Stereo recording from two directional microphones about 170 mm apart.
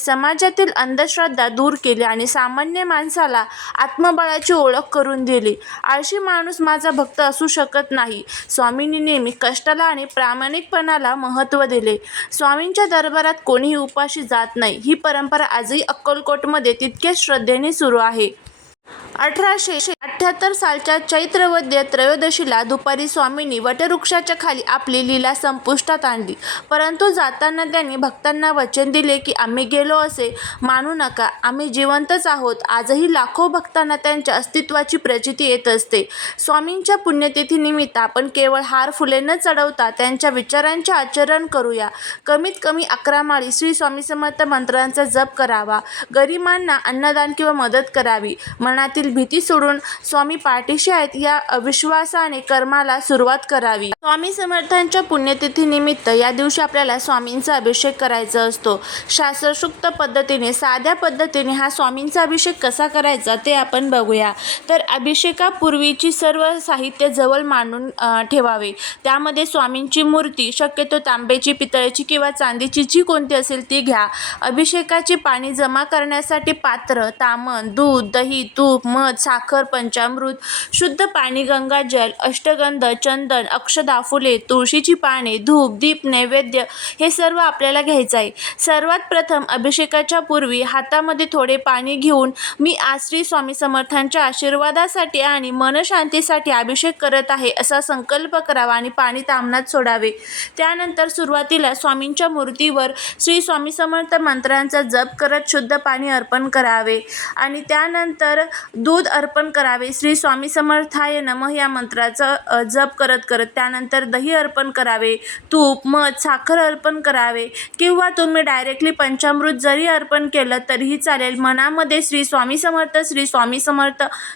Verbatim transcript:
समाजातील अंधश्रद्धा दूर केली आणि सामान्य माणसाला आत्मबळाची ओळख करून दिली. आळशी माणूस माझा भक्त असू शकत नाही. स्वामींनी नेहमी कष्टाला आणि प्रामाणिकपणाला महत्त्व दिले. स्वामींच्या दरबारात कोणीही उपाशी जात नाही. ही परंपरा आजही अक्कलकोटमध्ये तितक्याच श्रद्धेने सुरू आहे. अठराशे अठ्ठ्याहत्तर सालच्या चैत्रवद्य त्रयोदशीला दुपारी स्वामींनी वटवृक्षाच्या खाली आपली लीला संपुष्टात आणली. परंतु जाताना त्यांनी भक्तांना वचन दिले की आम्ही गेलो असे मानू नका, आम्ही जिवंतच आहोत. आजही लाखो भक्तांना त्यांच्या अस्तित्वाची प्रचिती येत असते. स्वामींच्या पुण्यतिथीनिमित्त आपण केवळ हार फुले न चढवता त्यांच्या विचारांचे आचरण करूया. कमीत कमी अकरा माळी श्री स्वामी समर्थ मंत्रांचा जप करावा. गरिबांना अन्नदान किंवा मदत करावी. मनातील भीती सोडून स्वामी पाठीशी आहेत या विश्वासाने कर्माला सुरुवात करावी. स्वामी समर्थांच्या पुण्यतिथीनिमित्त या दिवशी आपल्याला स्वामींचा अभिषेक करायचा असतो. शास्त्रशुक्त पद्धतीने साध्या पद्धतीने हा स्वामींचा अभिषेक कसा करायचा ते आपण बघूया. तर अभिषेकापूर्वीची सर्व साहित्य जवळ मांडून ठेवावे. त्यामध्ये स्वामींची मूर्ती, शक्यतो तांब्याची, पितळेची किंवा चांदीची जी कोणती असेल ती घ्या. अभिषेकाची पाणी जमा करण्यासाठी पात्र, तामण, दूध, दही, तूप, मध, साखर, पंचामृत, शुद्ध पाणी, गंगाजल, अष्टगंध, चंदन, अक्षदा, फुले, तुळशीची पाने, धूप, दीप, नैवेद्य हे सर्व आपल्याला घ्यायचं आहे. सर्वात प्रथम अभिषेकाच्या पूर्वी हातामध्ये थोडे पाणी घेऊन मी आज श्री स्वामी समर्थांच्या आशीर्वादासाठी आणि मनशांतीसाठी अभिषेक करत आहे असा संकल्प करावा आणि पाणी तामणात सोडावे. त्यानंतर सुरुवातीला स्वामींच्या मूर्तीवर श्री स्वामी समर्थ मंत्रांचा जप करत शुद्ध पाणी अर्पण करावे आणि त्यानंतर दूध अर्पण करावे. श्री स्वामी समर्थाय नमः या मंत्राचा जप करत करत त्यानंतर दही अर्पण करावे. तूप, मध, साखर अर्पण करावे किंवा तुम्ही डायरेक्टली पंचामृत जरी अर्पण केलं तरीही चालेल. मनामध्ये श्री स्वामी समर्थ, श्री स्वामी समर्थ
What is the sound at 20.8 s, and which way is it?
A woman's voice, 25° left (ahead or behind).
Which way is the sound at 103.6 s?
25° left (ahead or behind).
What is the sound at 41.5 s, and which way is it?
A woman's voice, 25° left (ahead or behind).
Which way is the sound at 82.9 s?
40° left (ahead or behind).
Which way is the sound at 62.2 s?
15° left (ahead or behind).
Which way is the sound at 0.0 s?
20° left (ahead or behind).